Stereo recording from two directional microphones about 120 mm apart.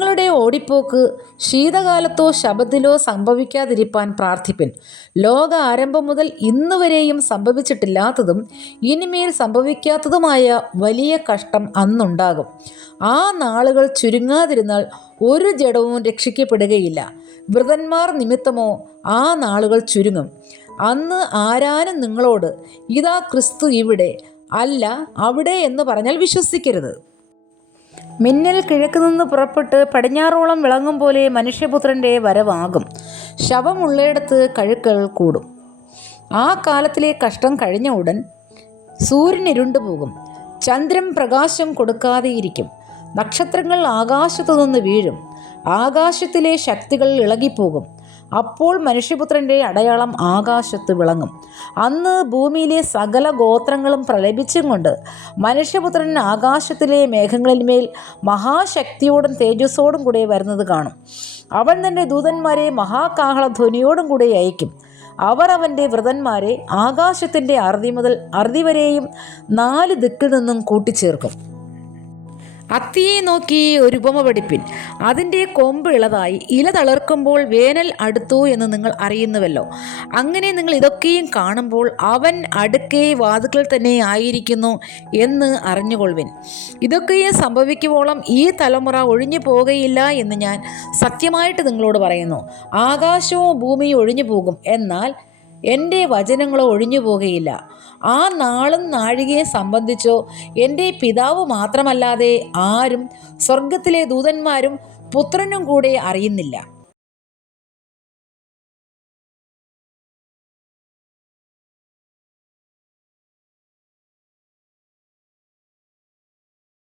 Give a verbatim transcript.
ങ്ങളുടെ ഓടിപ്പോക്ക് ശീതകാലത്തോ ശബത്തിലോ സംഭവിക്കാതിരിപ്പാൻ പ്രാർത്ഥിപ്പിൻ. ലോക ആരംഭം മുതൽ ഇന്ന് വരെയും സംഭവിച്ചിട്ടില്ലാത്തതും ഇനിമേൽ സംഭവിക്കാത്തതുമായ വലിയ കഷ്ടം അന്നുണ്ടാകും. ആ നാളുകൾ ചുരുങ്ങാതിരുന്നാൽ ഒരു ജഡവും രക്ഷിക്കപ്പെടുകയില്ല. വൃതന്മാർ നിമിത്തമോ ആ നാളുകൾ ചുരുങ്ങും. അന്ന് ആരാനും നിങ്ങളോട് ഇതാ ക്രിസ്തു ഇവിടെ, അല്ല അവിടെ എന്ന് പറഞ്ഞാൽ വിശ്വസിക്കരുത്. മിന്നൽ കിഴക്ക് നിന്ന് പുറപ്പെട്ട് പടിഞ്ഞാറോളം വിളങ്ങും പോലെ മനുഷ്യപുത്രൻ്റെ വരവാകും. ശവമുള്ളയിടത്ത് കഴുക്കൽ കൂടും. ആ കാലത്തിലെ കഷ്ടം കഴിഞ്ഞ ഉടൻ സൂര്യൻ ഇരുണ്ടുപോകും, ചന്ദ്രൻ പ്രകാശം കൊടുക്കാതെയിരിക്കും, നക്ഷത്രങ്ങൾ ആകാശത്തു നിന്ന് വീഴും, ആകാശത്തിലെ ശക്തികൾ ഇളകിപ്പോകും. അപ്പോൾ മനുഷ്യപുത്രൻ്റെ അടയാളം ആകാശത്ത് വിളങ്ങും. അന്ന് ഭൂമിയിലെ സകല ഗോത്രങ്ങളും പ്രലപിച്ചും കൊണ്ട് മനുഷ്യപുത്രൻ ആകാശത്തിലെ മേഘങ്ങളിന്മേൽ മഹാശക്തിയോടും തേജസ്സോടും കൂടെ വരുന്നത് കാണും. അവൻ തൻ്റെ ദൂതന്മാരെ മഹാകാഹളധ്വനിയോടും കൂടെ അയക്കും. അവർ അവൻ്റെ വൃതന്മാരെ ആകാശത്തിൻ്റെ അറുതി മുതൽ അറുതി വരെയും നാല് ദിക്കിൽ നിന്നും കൂട്ടിച്ചേർക്കും. അത്തിയെ നോക്കി ഒരു ഉപമ പഠിപ്പിൻ. അതിൻ്റെ കൊമ്പ് ഇളതായി ഇല തളിർക്കുമ്പോൾ വേനൽ അടുത്തു എന്ന് നിങ്ങൾ അറിയുന്നുവല്ലോ. അങ്ങനെ നിങ്ങൾ ഇതൊക്കെയും കാണുമ്പോൾ അവൻ അടുക്കെ വാതിൽക്കൽ തന്നെ ആയിരിക്കുന്നു എന്ന് അറിഞ്ഞുകൊള്ളുവിൻ. ഇതൊക്കെയും സംഭവിക്കുവോളം ഈ തലമുറ ഒഴിഞ്ഞു പോകുകയില്ല എന്ന് ഞാൻ സത്യമായിട്ട് നിങ്ങളോട് പറയുന്നു. ആകാശവും ഭൂമിയും ഒഴിഞ്ഞു പോകും, എന്നാൽ എൻ്റെ വചനങ്ങളോ ഒഴിഞ്ഞു പോകുകയില്ല. ആ നാളും നാഴികയെ സംബന്ധിച്ചോ എൻ്റെ പിതാവ് മാത്രമല്ലാതെ ആരും സ്വർഗത്തിലെ ദൂതന്മാരും പുത്രനും കൂടെ അറിയുന്നില്ല.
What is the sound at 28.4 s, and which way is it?
A woman's voice, 25° left (ahead or behind).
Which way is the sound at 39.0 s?
35° left (ahead or behind).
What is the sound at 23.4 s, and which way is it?
Speech, 40° left (ahead or behind).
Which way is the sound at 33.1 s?
45° left (ahead or behind).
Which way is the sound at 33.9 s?
35° left (ahead or behind).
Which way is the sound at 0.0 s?
40° left (ahead or behind).